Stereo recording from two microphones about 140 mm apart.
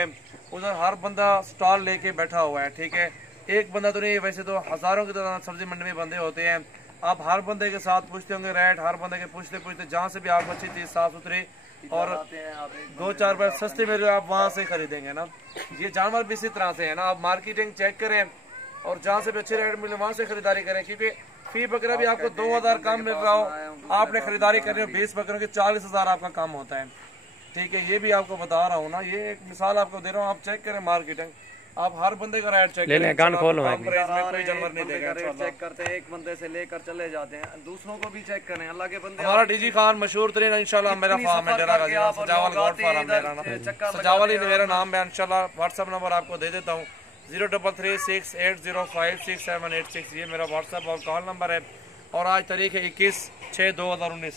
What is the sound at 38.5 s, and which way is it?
Speech, 10° right (ahead or behind).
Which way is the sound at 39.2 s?
25° right (ahead or behind).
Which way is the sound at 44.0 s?
25° right (ahead or behind).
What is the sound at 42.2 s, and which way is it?
A man's voice, 25° right (ahead or behind).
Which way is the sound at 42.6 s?
10° right (ahead or behind).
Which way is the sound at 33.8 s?
20° right (ahead or behind).